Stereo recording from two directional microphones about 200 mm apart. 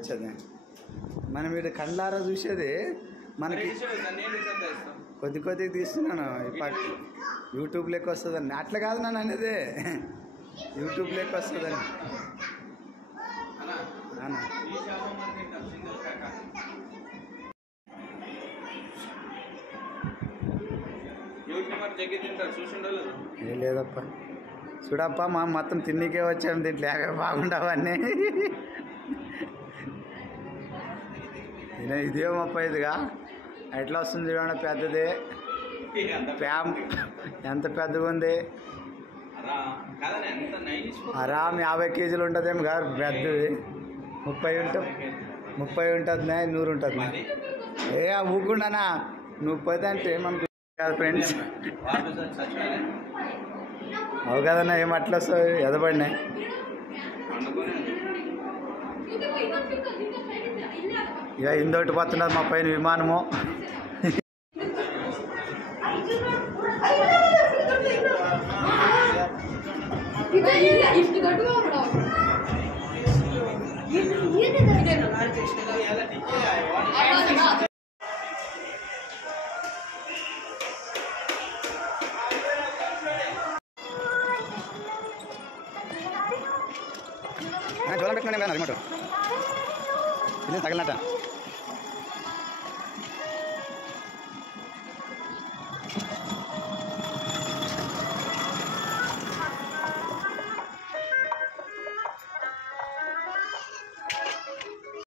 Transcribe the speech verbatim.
మనం వీడు కండ్లారా చూసేది మనకి కొద్ది కొద్దిగా తీస్తున్నాను యూట్యూబ్ లెక్క వస్తుందని. అట్లా కాదు నన్ను అనేది, యూట్యూబ్ లెక్క వస్తుందని. ఏ లేదప్ప చూడప్ప, మా మొత్తం తిన్నికే వచ్చాము, దీంట్లో లేక బాగుండవన్నీ. ఇదేమప్ప ఇదిగా ఎట్లా వస్తుంది చూడండి, పెద్దది ప్యామ్ ఎంత పెద్దగా ఉంది. ఆరామ్ యాభై కేజీలు ఉంటుందేమో కాదు, పెద్దది ముప్పై ఉంటుంది ముప్పై ఉంటుంది నూరు ఉంటుంది. ఏ ఊకుండానా నువ్వు పోతే అంటే మనకు కాదు ఫ్రెండ్స్. అవు కదన్నా, ఏం అట్లా వస్తావు ఎదబడినాయి. ఇక ఇందోటి పోతున్నారు మా పైన విమానము. జ్వరం పెట్టుకునే రిమోట్ ఇది తగలనట.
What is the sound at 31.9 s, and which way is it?
Speech, 10° right (ahead or behind).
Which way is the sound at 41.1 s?
15° right (ahead or behind).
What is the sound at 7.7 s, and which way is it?
A man's voice, 10° right (ahead or behind).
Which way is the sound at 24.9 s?
10° right (ahead or behind).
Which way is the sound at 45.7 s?
20° right (ahead or behind).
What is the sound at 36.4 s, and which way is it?
A man's voice, 10° left (ahead or behind).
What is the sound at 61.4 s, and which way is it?
A man's voice, 15° right (ahead or behind).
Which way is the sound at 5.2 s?
10° right (ahead or behind).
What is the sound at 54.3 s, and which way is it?
A man's voice, 15° right (ahead or behind).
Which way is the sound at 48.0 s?
25° right (ahead or behind).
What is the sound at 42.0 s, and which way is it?
A man's voice, 15° right (ahead or behind).